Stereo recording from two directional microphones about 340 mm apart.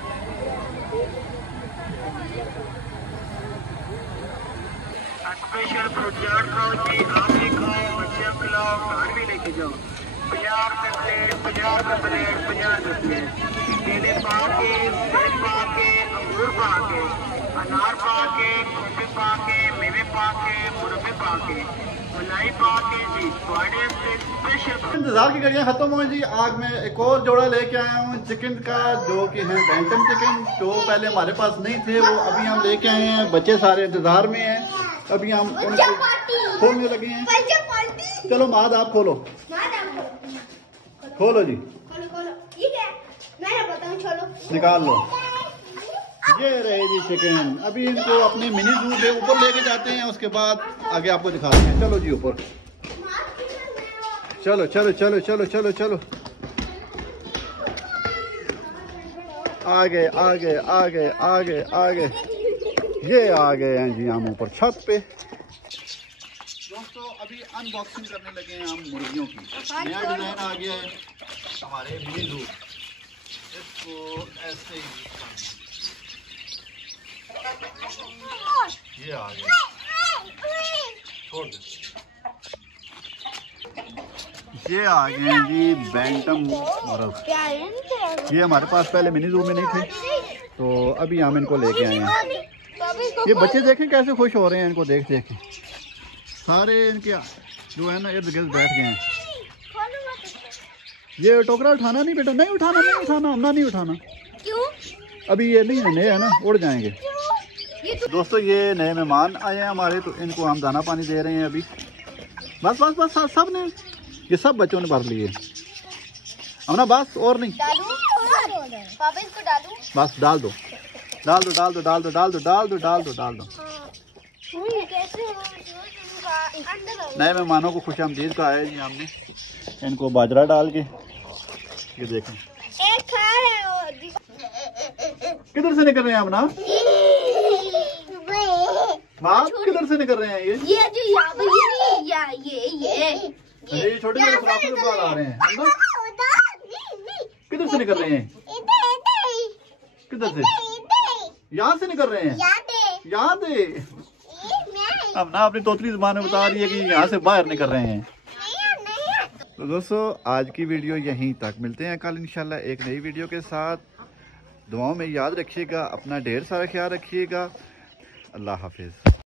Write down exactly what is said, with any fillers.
Special food चाट खाओ जी, आप भी खाओ, बच्चों खिलाओ, घर भी लेके जाओ। पचास रुपये प्लेट, पचास रुपये प्लेट, पचास रुपये। केले पा के, सेब पा के, अंगूर पा के, अनार पा के, खोपे पा के, मेवे पा के, मुरब्बे पा के, मलाई पा के जी। स्पेशल इंतजार की घड़ियाँ खत्म हुई जी। आज मैं एक और जोड़ा लेके आया हूँ चिकन का, जो कि है बैंटम चिकन। तो पहले हमारे पास नहीं थे, वो अभी हम लेके आए हैं। बच्चे सारे इंतजार में हैं, अभी हम उनको खोलने लगे हैं। चलो माद आप खोलो, खोलो जी, निकाल लो। ये रहे जी चिकन। अभी इनको अपने मिनी जू के ऊपर लेके जाते हैं, उसके बाद आगे आपको दिखाते हैं। चलो जी ऊपर, चलो चलो चलो चलो चलो चलो, आगे आगे आगे आगे आगे। ये आ गए हैं जी हम ऊपर छत पे। दोस्तों अभी अनबॉक्सिंग करने लगे हैं हम मुर्गियों की। नया डिजाइन आ गया है हमारे मिनी जू। इसको ऐसे ही ये आ गया, छोड़ दे। ये आ गए हैं जी बैंटम मोरल। ये हमारे पास पहले मिनी जू में नहीं थे, तो अभी हम इनको लेके आए हैं। ये बच्चे देखें कैसे खुश हो रहे हैं इनको देख देख के। सारे इनके जो है ना इर्द गिर्द बैठ गए हैं। ये टोकरा उठाना नहीं बेटा, नहीं उठाना, नहीं उठाना, हमना नहीं उठाना। क्यों? अभी ये नहीं नए है ना, उड़ जाएंगे। दोस्तों ये नए मेहमान आए हैं हमारे, तो इनको हम दाना पानी दे रहे हैं अभी। बस बस बस सब ने, ये सब बच्चों ने भर लिए हमना, बस और नहीं। पापा इसको डालूं? बस डाल दो डाल दो डाल दो डाल दो डाल दो डाल दो डाल दो डाल दो। नए मेहमानों को खुशामदीद कहा है जी हमने। इनको बाजरा डाल के, ये देखें किधर से निकल रहे हैं हम ना, किधर से निकल रहे हैं ये ये जो यहाँ पे ये ये ये ये छोटे छोटे सुराखों के बाल आ रहे हैं। किधर से निकल रहे हैं, किधर से? यहाँ से निकल रहे हैं, यहाँ से। अब ना अपनी तोतली ज़बान में बता रही है कि यहाँ से बाहर निकल रहे हैं। तो दोस्तों आज की वीडियो यहीं तक, मिलते हैं कल इंशाल्लाह एक नई वीडियो के साथ। दुआओं में याद रखिएगा, अपना ढेर सारा ख्याल रखिएगा। अल्लाह हाफिज़।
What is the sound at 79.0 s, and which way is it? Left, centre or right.
Children playing, centre.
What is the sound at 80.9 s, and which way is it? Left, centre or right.
Squawk, centre.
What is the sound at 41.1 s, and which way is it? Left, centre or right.
A man's voice, left.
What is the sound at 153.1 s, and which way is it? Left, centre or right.
Speech, centre.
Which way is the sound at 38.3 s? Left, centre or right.
Left.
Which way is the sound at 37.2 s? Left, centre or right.
Centre.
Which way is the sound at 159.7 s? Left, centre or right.
Centre.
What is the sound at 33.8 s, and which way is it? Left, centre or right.
A man's voice, left.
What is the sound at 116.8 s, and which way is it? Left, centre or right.
Speech, centre.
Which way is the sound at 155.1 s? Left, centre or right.
Centre.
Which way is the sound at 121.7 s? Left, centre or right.
Centre.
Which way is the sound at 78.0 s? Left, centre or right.
Centre.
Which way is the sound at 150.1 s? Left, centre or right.
Centre.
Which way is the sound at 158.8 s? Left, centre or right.
Centre.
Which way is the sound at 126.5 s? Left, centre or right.
Centre.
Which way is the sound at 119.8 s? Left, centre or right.
Centre.